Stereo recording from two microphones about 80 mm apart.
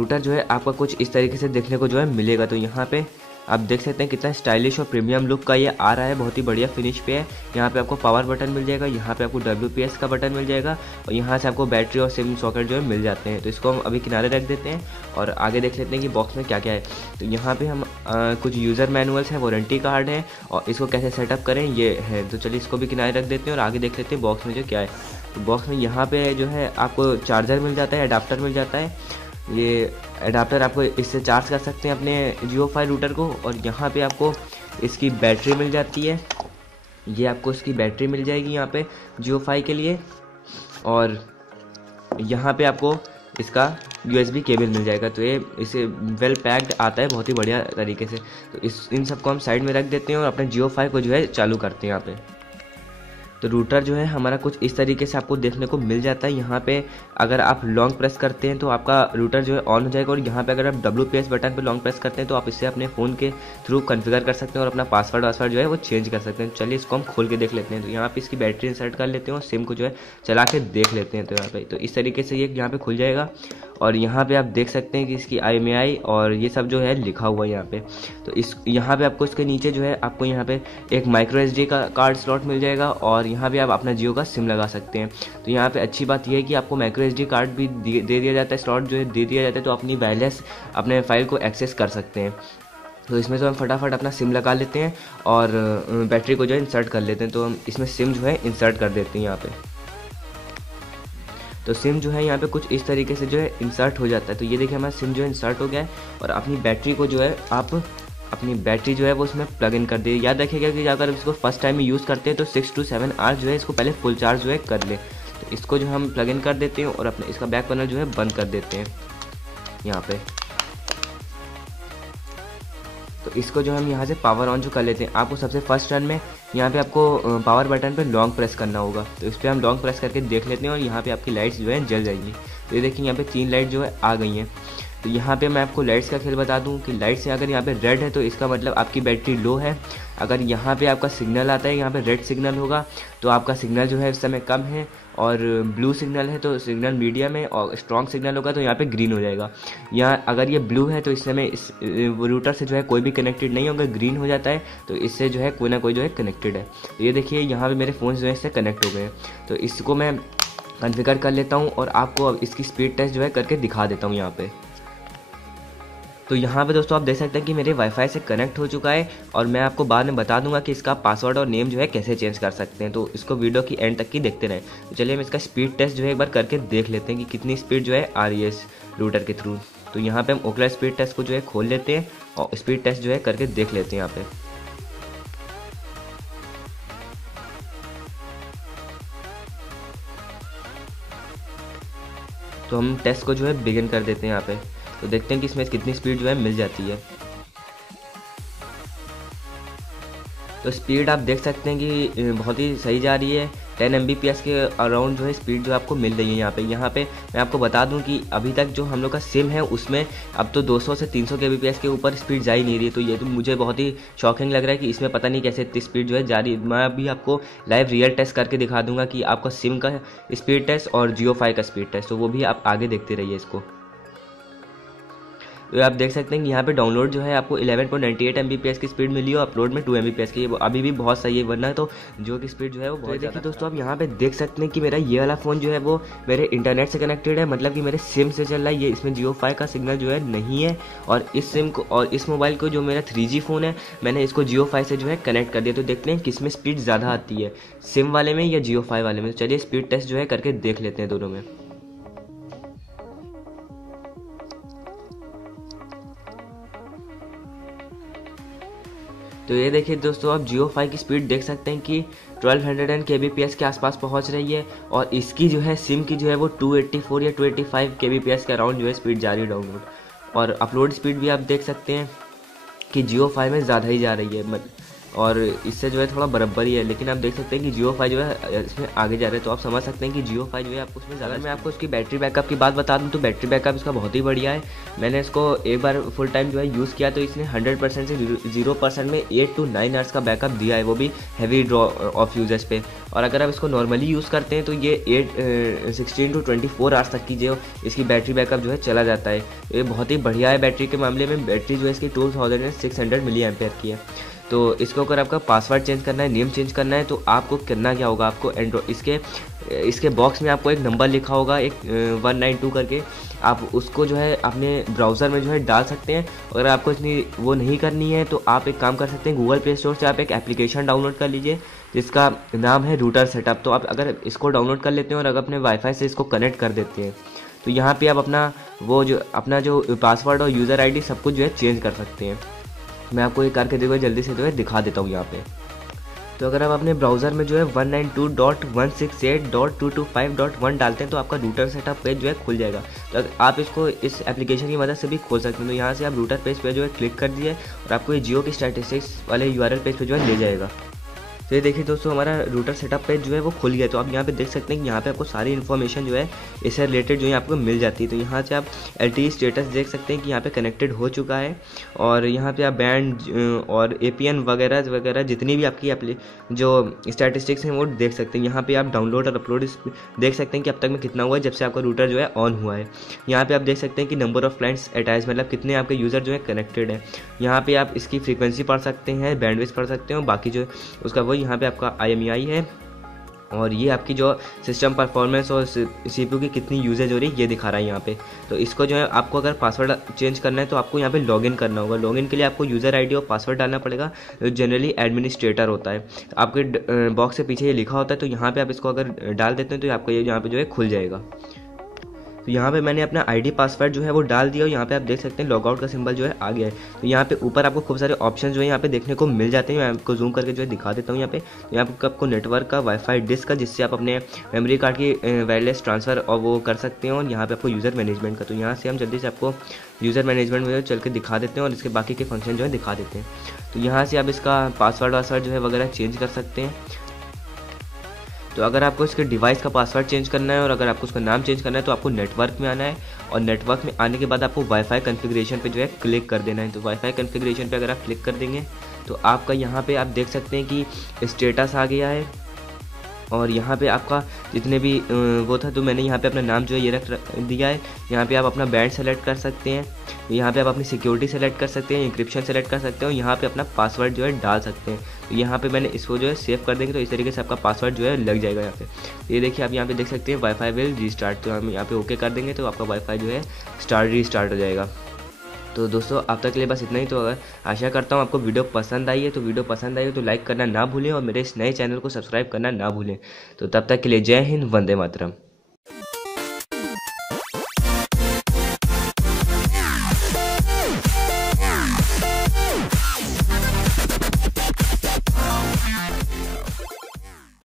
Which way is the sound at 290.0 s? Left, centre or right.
Left.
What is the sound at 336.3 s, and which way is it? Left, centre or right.
Speech, left.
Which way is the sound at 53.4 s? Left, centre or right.
Centre.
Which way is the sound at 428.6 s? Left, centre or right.
Centre.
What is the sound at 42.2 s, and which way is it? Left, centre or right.
A man's voice, left.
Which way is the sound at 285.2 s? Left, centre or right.
Centre.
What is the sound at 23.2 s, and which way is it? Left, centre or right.
Speech, centre.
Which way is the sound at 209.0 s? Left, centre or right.
Centre.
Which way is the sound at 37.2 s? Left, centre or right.
Left.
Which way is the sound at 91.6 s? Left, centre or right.
Centre.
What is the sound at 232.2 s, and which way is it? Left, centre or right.
Speech, left.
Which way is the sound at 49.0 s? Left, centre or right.
Centre.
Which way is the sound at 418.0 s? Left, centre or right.
Centre.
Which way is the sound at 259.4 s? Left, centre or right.
Left.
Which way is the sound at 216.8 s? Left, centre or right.
Centre.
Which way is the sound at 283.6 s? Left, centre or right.
Centre.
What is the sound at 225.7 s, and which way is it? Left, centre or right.
Speech, left.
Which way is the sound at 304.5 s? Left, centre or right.
Centre.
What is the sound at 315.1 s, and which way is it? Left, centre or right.
Speech, left.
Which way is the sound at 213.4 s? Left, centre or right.
Centre.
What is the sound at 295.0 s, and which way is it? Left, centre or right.
Speech, left.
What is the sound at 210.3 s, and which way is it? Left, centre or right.
Speech, left.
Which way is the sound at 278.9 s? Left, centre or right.
Left.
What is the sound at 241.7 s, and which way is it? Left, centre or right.
Speech, centre.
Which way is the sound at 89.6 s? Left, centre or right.
Left.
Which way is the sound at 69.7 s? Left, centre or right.
Left.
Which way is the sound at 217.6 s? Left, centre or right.
Left.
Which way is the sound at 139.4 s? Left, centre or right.
Left.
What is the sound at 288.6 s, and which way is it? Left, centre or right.
Speech, left.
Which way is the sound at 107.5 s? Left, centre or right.
Left.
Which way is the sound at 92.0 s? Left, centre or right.
Left.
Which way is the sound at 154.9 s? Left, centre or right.
Centre.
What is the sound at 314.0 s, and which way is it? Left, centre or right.
Speech, left.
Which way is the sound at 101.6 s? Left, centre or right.
Left.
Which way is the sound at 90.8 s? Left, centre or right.
Centre.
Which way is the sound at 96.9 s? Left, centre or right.
Centre.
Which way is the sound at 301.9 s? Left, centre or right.
Left.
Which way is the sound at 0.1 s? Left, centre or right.
Left.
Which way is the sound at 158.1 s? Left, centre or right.
Centre.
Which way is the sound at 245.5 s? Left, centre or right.
Left.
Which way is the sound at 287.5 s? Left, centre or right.
Left.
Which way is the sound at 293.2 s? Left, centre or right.
Centre.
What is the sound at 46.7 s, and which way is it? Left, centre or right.
Speech, left.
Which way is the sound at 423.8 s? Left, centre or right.
Centre.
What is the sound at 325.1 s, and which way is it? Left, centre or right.
Speech, left.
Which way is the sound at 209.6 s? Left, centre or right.
Centre.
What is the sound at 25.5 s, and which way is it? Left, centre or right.
A man's voice, left.